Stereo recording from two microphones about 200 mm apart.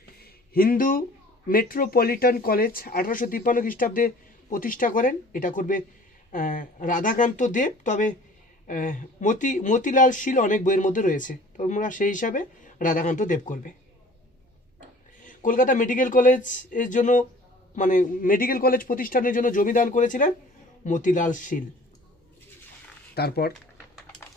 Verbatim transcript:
Hindu metropolitan college আঠারোশো তিপ্পান্ন খ্রিস্টাব্দে প্রতিষ্ঠা করেন, এটা করবে রাধাকান্ত দেব। তবে মতি মতিলাল শীল অনেক বইয়ের মধ্যে রয়েছে, তোমরা সেই হিসাবে রাধাকান্ত দেব করবে। কলকাতা মেডিকেল কলেজ এর জন্য মানে মেডিকেল কলেজ প্রতিষ্ঠানের জন্য জমি দান করেছিলেন মতিলাল শীল। তারপর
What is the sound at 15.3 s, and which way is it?
A man's voice, 40° left (ahead or behind).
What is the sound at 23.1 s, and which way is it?
A man's voice, 50° left (ahead or behind).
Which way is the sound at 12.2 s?
40° left (ahead or behind).